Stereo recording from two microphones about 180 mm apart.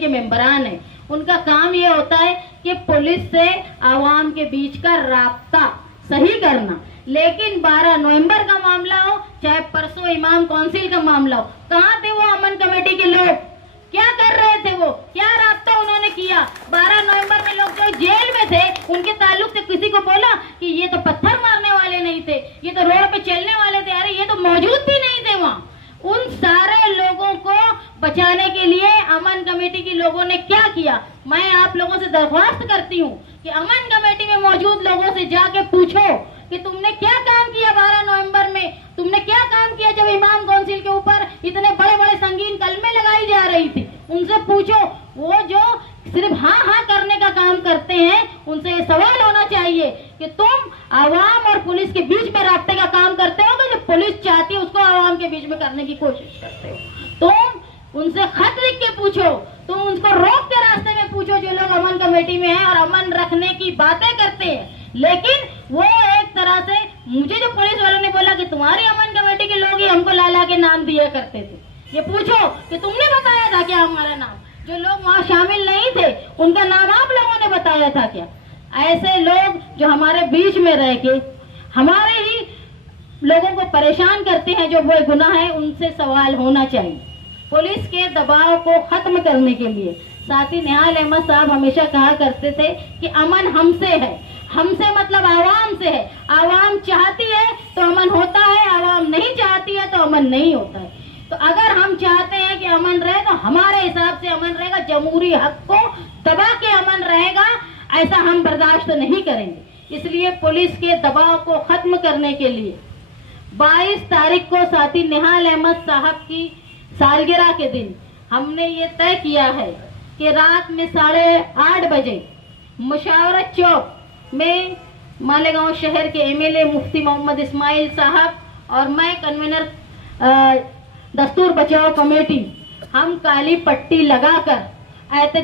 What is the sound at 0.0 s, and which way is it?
A woman's voice, 35° left (ahead or behind).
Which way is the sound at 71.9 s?
35° left (ahead or behind).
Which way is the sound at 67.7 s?
35° left (ahead or behind).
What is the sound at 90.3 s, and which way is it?
A woman's voice, 35° left (ahead or behind).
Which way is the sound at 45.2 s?
35° left (ahead or behind).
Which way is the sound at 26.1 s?
30° left (ahead or behind).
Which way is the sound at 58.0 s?
35° left (ahead or behind).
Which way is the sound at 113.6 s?
35° left (ahead or behind).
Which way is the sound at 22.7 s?
35° left (ahead or behind).